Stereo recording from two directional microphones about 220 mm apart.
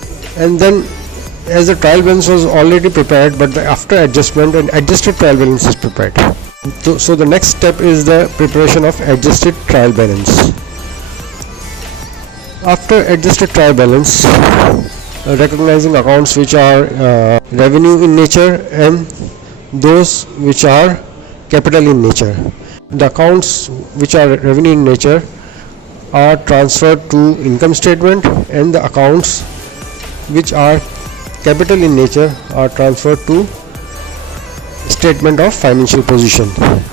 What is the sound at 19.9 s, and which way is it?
Speech, 35° right (ahead or behind).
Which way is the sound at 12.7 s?
40° right (ahead or behind).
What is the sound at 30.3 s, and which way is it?
Speech, 35° right (ahead or behind).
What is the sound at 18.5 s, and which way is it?
Speech, 40° right (ahead or behind).